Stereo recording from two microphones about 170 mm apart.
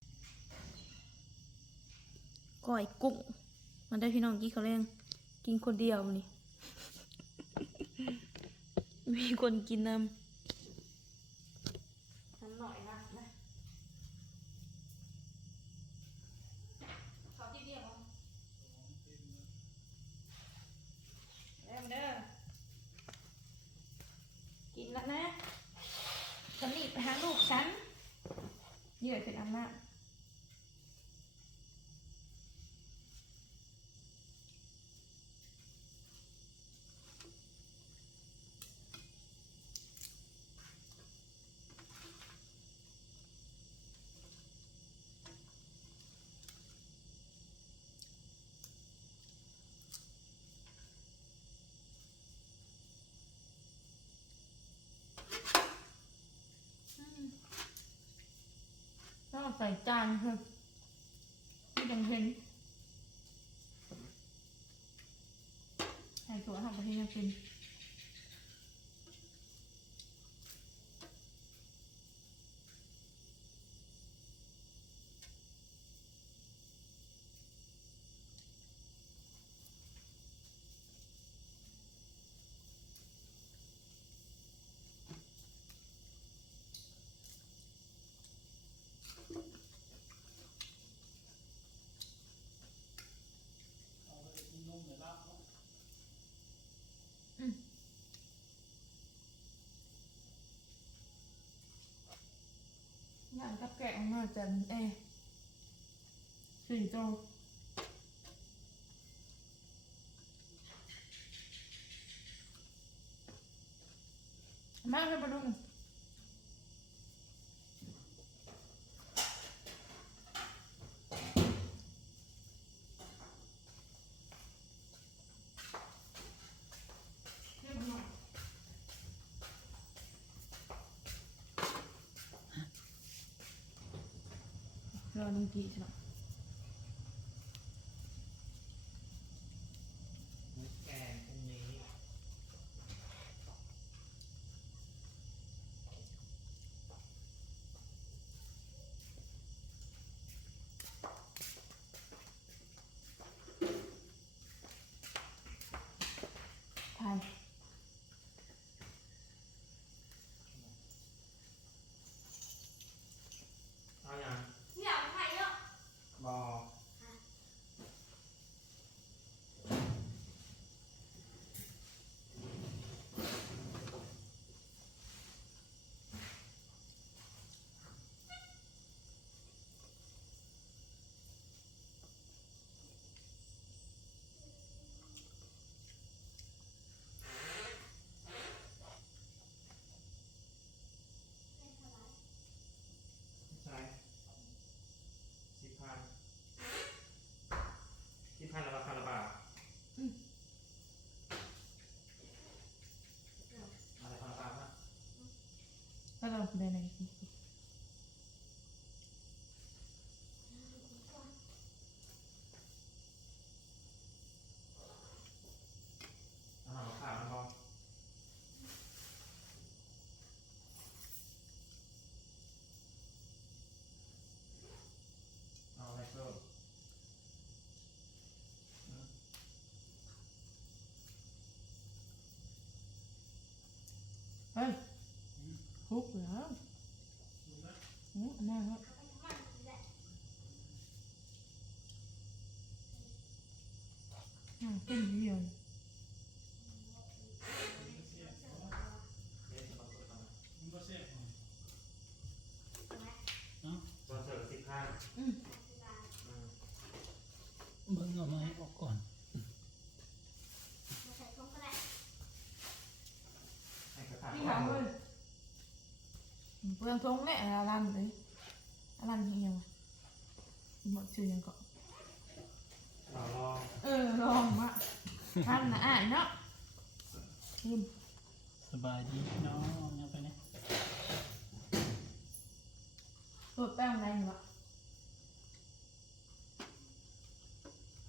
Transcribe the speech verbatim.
ก้อยกุ้งมันได้พี่น้องกี้เขาเล่นกินคนเดียวนี่ มีคนกินน้ำฉันหน่อยนะนะขอที่เดียวมั้งเด้อมาเด้อกินแล้วนะฉันรีบไปหาลูกฉันเยื่อเป็นอันน่ะใส่จานคือไม่ยังเห็นใส่ตัวทำประเทศยังเป็นงานกับแกะออกมาจันเอสี่โตมากเลยปะลุงรอหนึ่งทีใช่ไหมแกงตรงนี้ไทยเอาอย่างบอใช่สิบพันสิบพันละบาทพันละบาทอืมอะไรพันละบาทนะก็เราได้ไหนสิอาหารข้าวนะพ่อเอาอะไรเพิ่มเฮ้ยคุกเหรออืมน่าครับอืมเป็นเยี่ยมตัวเสือสิบห้าอืมเบิ้งเอาไม้ออกก่อนใส่ถุงก็ได้นี่หลังเลยเปลืองทงแหละรันเลยรันเหี่ยวหมดชื่อยังเกาะลองเออลองมะทำนะอ่านเนาะสบายดีเนาะยังไปเนี่ยตัวแป้งอะไรอยู่วะ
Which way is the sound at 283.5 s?
15° left (ahead or behind).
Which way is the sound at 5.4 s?
10° right (ahead or behind).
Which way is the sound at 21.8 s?
45° right (ahead or behind).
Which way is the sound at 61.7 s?
10° left (ahead or behind).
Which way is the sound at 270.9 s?
20° left (ahead or behind).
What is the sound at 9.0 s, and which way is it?
Speech, 5° right (ahead or behind).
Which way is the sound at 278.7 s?
35° left (ahead or behind).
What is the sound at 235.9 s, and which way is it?
Speech, 10° left (ahead or behind).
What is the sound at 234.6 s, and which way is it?
Speech, 15° left (ahead or behind).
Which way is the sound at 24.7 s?
30° left (ahead or behind).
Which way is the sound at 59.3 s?
20° left (ahead or behind).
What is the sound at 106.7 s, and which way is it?
Speech, 20° left (ahead or behind).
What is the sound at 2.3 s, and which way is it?
A woman's voice, centre (ahead or behind).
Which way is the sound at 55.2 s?
10° left (ahead or behind).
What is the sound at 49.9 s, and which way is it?
Cricket, 25° left (ahead or behind).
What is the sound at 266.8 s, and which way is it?
Speech, 15° left (ahead or behind).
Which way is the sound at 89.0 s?
20° left (ahead or behind).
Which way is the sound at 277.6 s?
15° left (ahead or behind).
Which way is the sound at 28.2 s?
15° left (ahead or behind).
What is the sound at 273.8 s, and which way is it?
Speech, 20° left (ahead or behind).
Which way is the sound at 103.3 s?
20° left (ahead or behind).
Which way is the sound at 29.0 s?
20° left (ahead or behind).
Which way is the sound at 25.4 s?
10° left (ahead or behind).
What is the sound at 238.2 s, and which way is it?
Speech, 10° left (ahead or behind).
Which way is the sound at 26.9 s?
20° left (ahead or behind).